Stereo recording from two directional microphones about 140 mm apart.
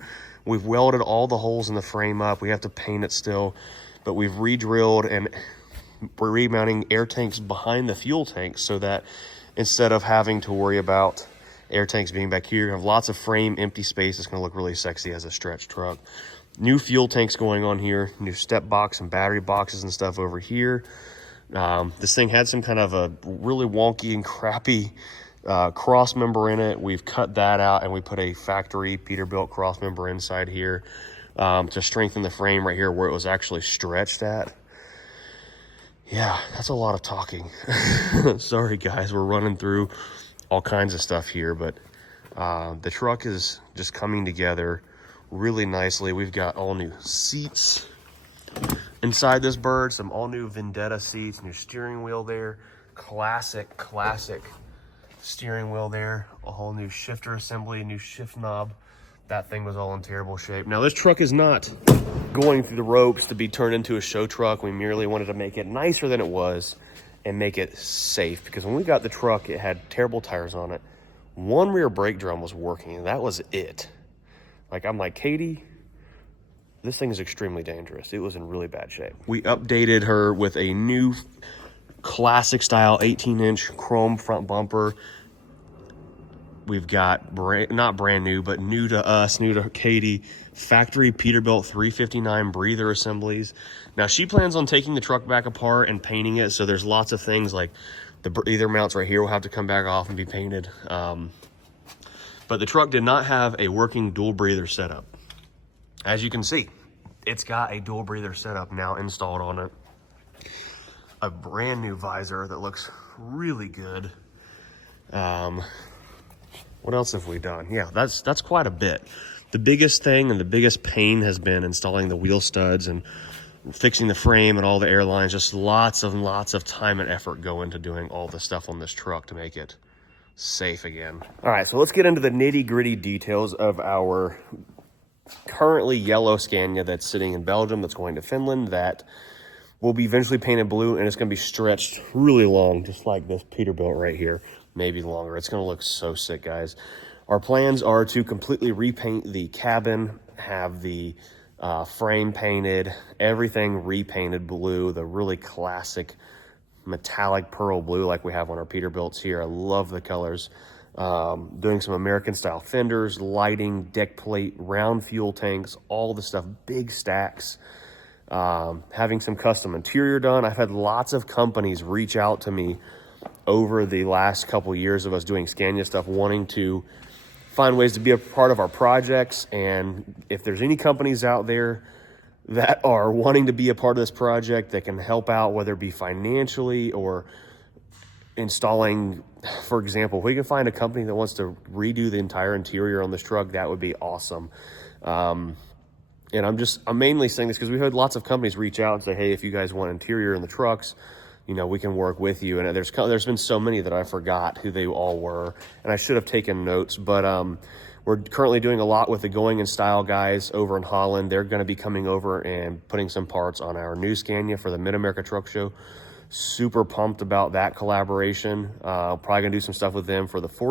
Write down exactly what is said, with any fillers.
We've welded all the holes in the frame up. We have to paint it still, but we've re-drilled and we're remounting air tanks behind the fuel tanks so that instead of having to worry about air tanks being back here, you have lots of frame, empty space. It's gonna look really sexy as a stretch truck. New fuel tanks going on here, new step box and battery boxes and stuff over here. Um, this thing had some kind of a really wonky and crappy uh, cross member in it. We've cut that out and we put a factory Peterbilt cross member inside here um, to strengthen the frame right here where it was actually stretched at. Yeah, that's a lot of talking. Sorry guys, we're running through all kinds of stuff here, but uh, the truck is just coming together really nicely. We've got all new seats inside this bird, some all new Vendetta seats, new steering wheel there, classic, classic steering wheel there, a whole new shifter assembly, new shift knob. That thing was all in terrible shape. Now this truck is not going through the ropes to be turned into a show truck. We merely wanted to make it nicer than it was and make it safe, because when we got the truck, it had terrible tires on it. One rear brake drum was working, and that was it. Like, I'm like, Katie, this thing is extremely dangerous. It was in really bad shape. We updated her with a new classic style eighteen inch chrome front bumper. We've got brand, not brand new, but new to us, new to Katie, factory Peterbilt three fifty-nine breather assemblies. Now she plans on taking the truck back apart and painting it. So there's lots of things like the breather mounts right here will have to come back off and be painted. Um, but the truck did not have a working dual breather setup. As you can see, it's got a dual breather setup now installed on it. A brand new visor that looks really good. Um, what else have we done? Yeah, that's that's quite a bit. The biggest thing and the biggest pain has been installing the wheel studs and fixing the frame and all the air lines. Just lots and lots of time and effort go into doing all the stuff on this truck to make it safe again. All right, so let's get into the nitty gritty details of our currently yellow Scania that's sitting in Belgium, that's going to Finland, that will be eventually painted blue, and it's going to be stretched really long, just like this Peterbilt right here, maybe longer. It's going to look so sick, guys. Our plans are to completely repaint the cabin, have the uh, frame painted, everything repainted blue, the really classic metallic pearl blue like we have on our Peterbilts here. I love the colors. Um, doing some American style fenders, lighting, deck plate, round fuel tanks, all the stuff, big stacks. Um, having some custom interior done. I've had lots of companies reach out to me over the last couple years of us doing Scania stuff, wanting to find ways to be a part of our projects. And if there's any companies out there that are wanting to be a part of this project that can help out, whether it be financially or installing, for example, if we can find a company that wants to redo the entire interior on this truck, that would be awesome. Um, and I'm just, I'm mainly saying this because we've had lots of companies reach out and say, hey, if you guys want interior in the trucks, you know, we can work with you. And there's, there's been so many that I forgot who they all were, and I should have taken notes, but, um, we're currently doing a lot with the Going in Style guys over in Holland. They're going to be coming over and putting some parts on our new Scania for the Mid-America Truck Show. Super pumped about that collaboration. Uh, probably going to do some stuff with them for the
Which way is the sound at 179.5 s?
30° right (ahead or behind).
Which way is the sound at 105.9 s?
40° left (ahead or behind).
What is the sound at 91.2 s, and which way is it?
Speech, 60° left (ahead or behind).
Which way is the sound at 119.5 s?
80° left.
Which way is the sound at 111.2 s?
35° left (ahead or behind).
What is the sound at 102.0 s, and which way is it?
Speech, 50° left (ahead or behind).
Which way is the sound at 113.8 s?
35° left (ahead or behind).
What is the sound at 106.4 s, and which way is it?
Speech, 25° left (ahead or behind).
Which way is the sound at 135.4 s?
15° right (ahead or behind).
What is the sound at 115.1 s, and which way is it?
Speech, 50° left (ahead or behind).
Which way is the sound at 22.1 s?
60° left (ahead or behind).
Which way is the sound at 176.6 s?
30° right (ahead or behind).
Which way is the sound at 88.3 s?
35° left (ahead or behind).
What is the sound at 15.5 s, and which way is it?
Speech, 45° left (ahead or behind).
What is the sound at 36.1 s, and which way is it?
Speech, 35° left (ahead or behind).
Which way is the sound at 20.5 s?
30° left (ahead or behind).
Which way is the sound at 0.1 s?
25° left (ahead or behind).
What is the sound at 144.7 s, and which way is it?
Speech, 30° right (ahead or behind).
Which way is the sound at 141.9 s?
75° right (ahead or behind).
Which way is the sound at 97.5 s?
40° left (ahead or behind).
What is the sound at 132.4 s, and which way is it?
Speech, 15° right (ahead or behind).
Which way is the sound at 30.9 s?
45° left (ahead or behind).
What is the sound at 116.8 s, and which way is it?
Speech, 30° left (ahead or behind).